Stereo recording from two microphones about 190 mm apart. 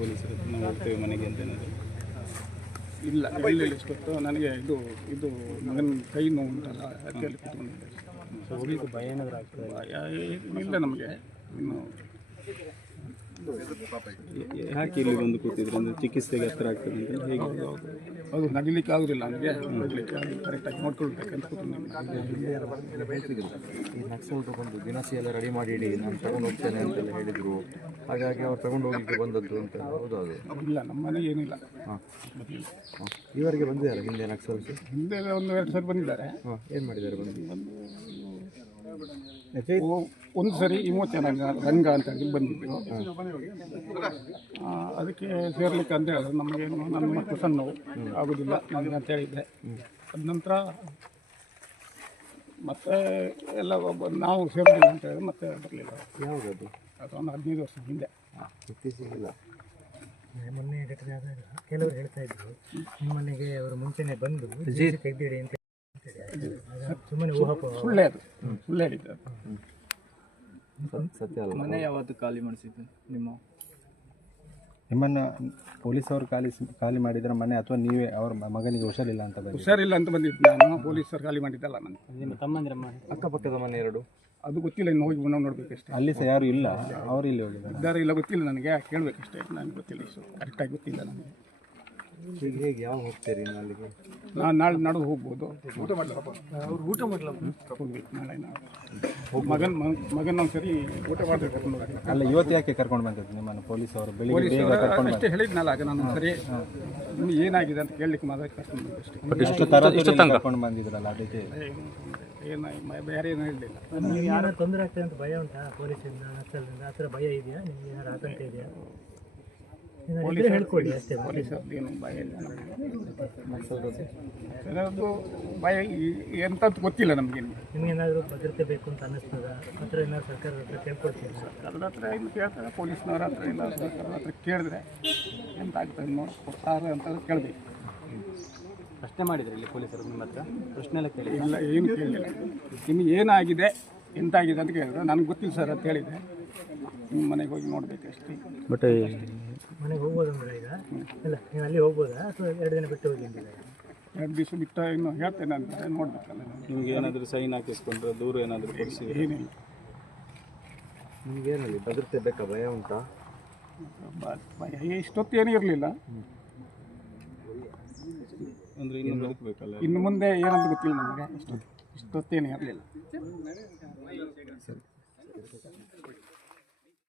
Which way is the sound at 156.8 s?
25° left (ahead or behind).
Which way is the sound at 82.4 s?
30° left (ahead or behind).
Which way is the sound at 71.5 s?
60° right (ahead or behind).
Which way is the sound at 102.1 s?
30° left (ahead or behind).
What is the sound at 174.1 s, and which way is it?
A man's voice, 65° left (ahead or behind).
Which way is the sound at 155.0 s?
5° right (ahead or behind).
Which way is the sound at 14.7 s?
40° left (ahead or behind).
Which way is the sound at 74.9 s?
35° left (ahead or behind).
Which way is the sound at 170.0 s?
5° right (ahead or behind).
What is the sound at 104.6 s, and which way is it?
Speech, centre (ahead or behind).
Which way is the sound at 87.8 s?
5° right (ahead or behind).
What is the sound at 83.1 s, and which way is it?
Speech, 35° right (ahead or behind).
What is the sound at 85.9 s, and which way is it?
Speech, 35° left (ahead or behind).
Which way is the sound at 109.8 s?
5° right (ahead or behind).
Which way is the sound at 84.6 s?
5° right (ahead or behind).